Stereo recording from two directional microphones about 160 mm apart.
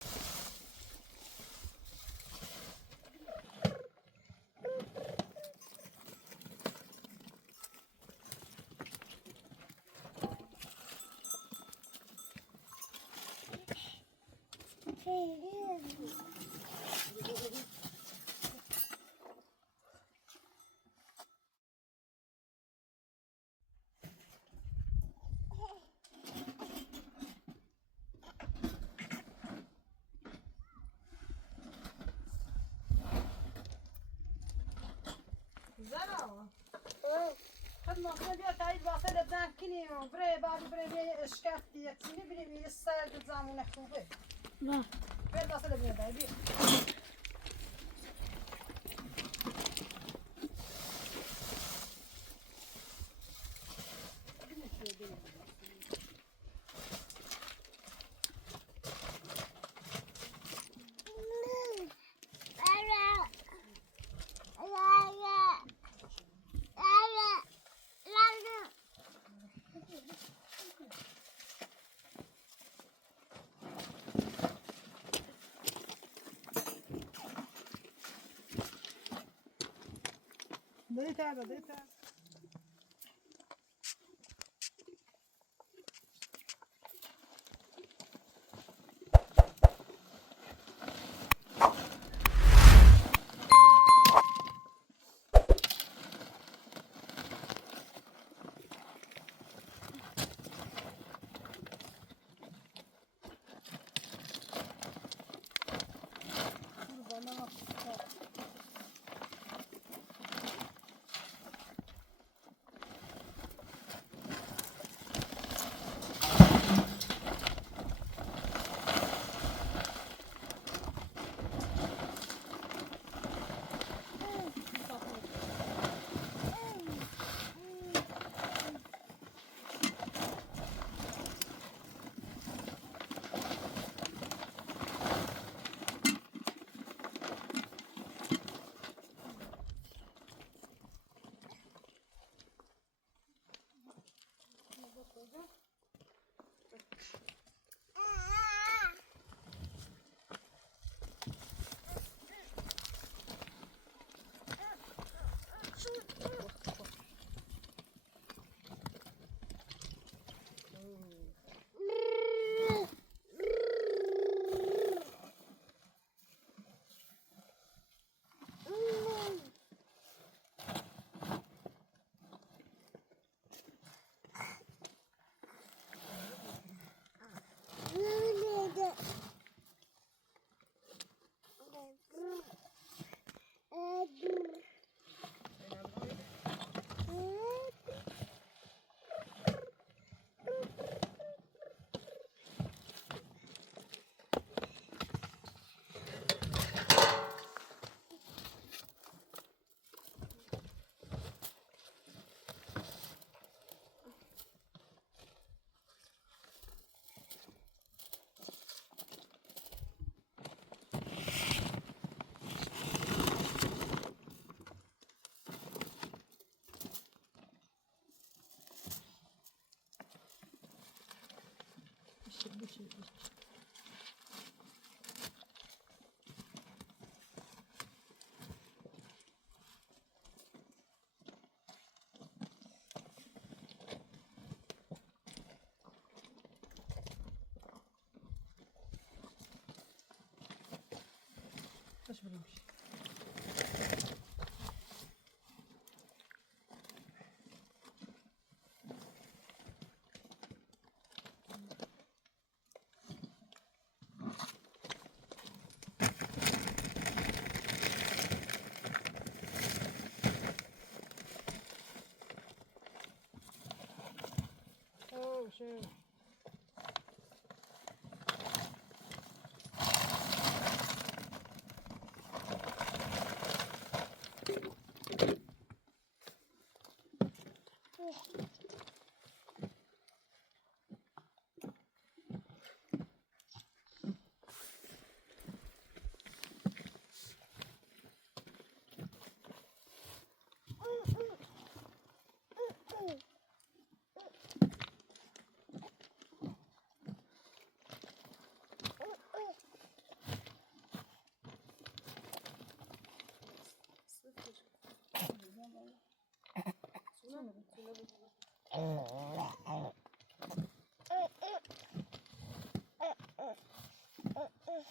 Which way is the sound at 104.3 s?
Centre (ahead or behind).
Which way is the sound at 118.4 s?
5° left (ahead or behind).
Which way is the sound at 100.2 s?
35° right (ahead or behind).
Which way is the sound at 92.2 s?
Centre (ahead or behind).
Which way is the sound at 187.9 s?
10° left (ahead or behind).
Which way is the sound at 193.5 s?
20° right (ahead or behind).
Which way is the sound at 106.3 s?
10° left (ahead or behind).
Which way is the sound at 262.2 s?
55° left (ahead or behind).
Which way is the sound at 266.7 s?
35° left (ahead or behind).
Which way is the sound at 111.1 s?
5° left (ahead or behind).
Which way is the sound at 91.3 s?
Centre (ahead or behind).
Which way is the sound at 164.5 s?
10° left (ahead or behind).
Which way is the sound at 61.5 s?
50° left (ahead or behind).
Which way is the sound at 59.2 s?
15° left (ahead or behind).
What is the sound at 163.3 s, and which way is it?
Burping, 25° right (ahead or behind).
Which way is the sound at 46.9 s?
85° left.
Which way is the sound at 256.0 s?
65° left (ahead or behind).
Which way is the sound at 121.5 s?
5° left (ahead or behind).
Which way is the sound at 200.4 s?
5° right (ahead or behind).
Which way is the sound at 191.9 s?
10° left (ahead or behind).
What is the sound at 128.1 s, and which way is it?
Printer, 10° left (ahead or behind).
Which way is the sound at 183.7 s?
15° right (ahead or behind).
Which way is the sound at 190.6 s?
10° left (ahead or behind).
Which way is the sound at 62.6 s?
40° left (ahead or behind).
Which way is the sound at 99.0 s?
90° left.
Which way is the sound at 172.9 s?
90° right.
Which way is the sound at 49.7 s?
55° left (ahead or behind).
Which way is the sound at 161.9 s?
20° right (ahead or behind).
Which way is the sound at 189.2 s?
10° left (ahead or behind).